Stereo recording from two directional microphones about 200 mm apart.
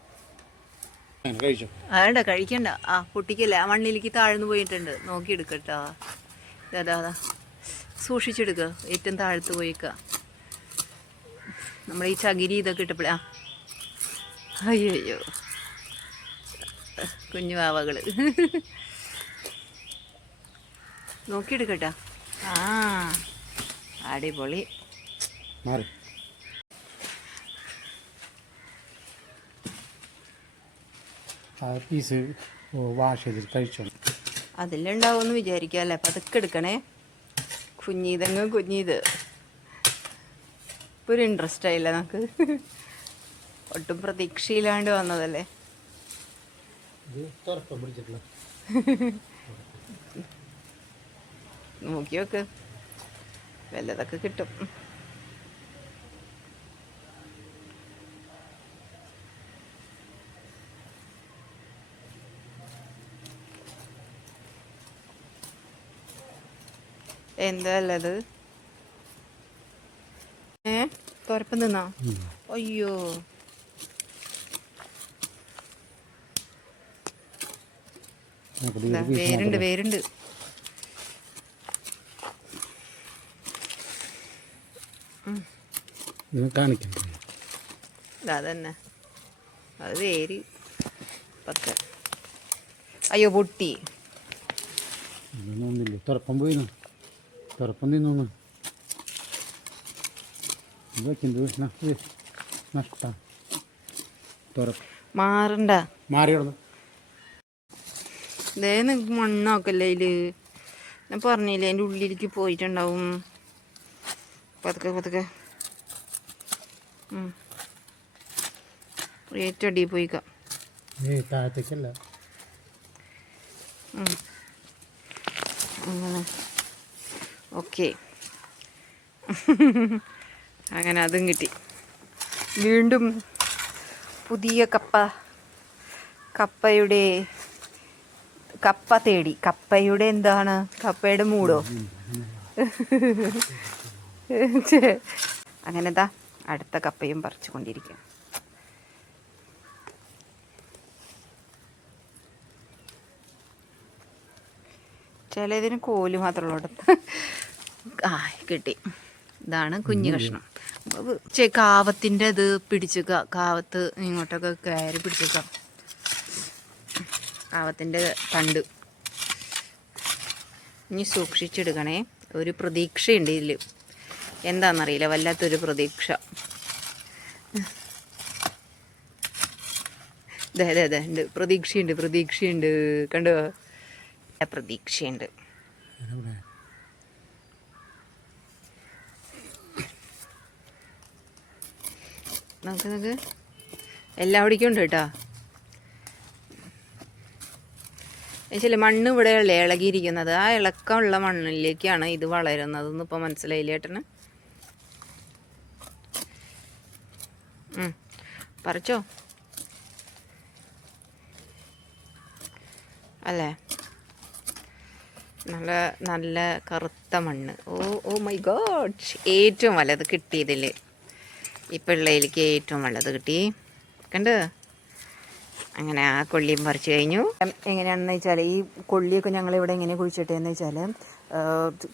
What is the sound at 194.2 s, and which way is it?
Speech, centre (ahead or behind).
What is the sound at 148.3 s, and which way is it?
Vehicle, 10° right (ahead or behind).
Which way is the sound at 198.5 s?
Centre (ahead or behind).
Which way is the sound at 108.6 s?
5° left (ahead or behind).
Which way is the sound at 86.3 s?
55° right (ahead or behind).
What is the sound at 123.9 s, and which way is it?
Speech, centre (ahead or behind).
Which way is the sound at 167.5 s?
15° left (ahead or behind).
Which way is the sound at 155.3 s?
5° right (ahead or behind).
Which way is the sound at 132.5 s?
Centre (ahead or behind).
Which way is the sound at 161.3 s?
5° right (ahead or behind).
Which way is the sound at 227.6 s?
15° right (ahead or behind).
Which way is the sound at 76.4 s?
35° right (ahead or behind).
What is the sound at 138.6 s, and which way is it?
A woman's voice, 10° right (ahead or behind).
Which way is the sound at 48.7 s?
Centre (ahead or behind).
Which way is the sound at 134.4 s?
5° right (ahead or behind).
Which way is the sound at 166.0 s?
15° left (ahead or behind).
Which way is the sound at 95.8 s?
45° right (ahead or behind).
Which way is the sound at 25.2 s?
55° right (ahead or behind).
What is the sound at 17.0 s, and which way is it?
Speech, 5° left (ahead or behind).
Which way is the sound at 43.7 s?
5° left (ahead or behind).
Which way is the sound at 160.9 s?
15° left (ahead or behind).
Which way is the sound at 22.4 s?
5° left (ahead or behind).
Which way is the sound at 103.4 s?
25° right (ahead or behind).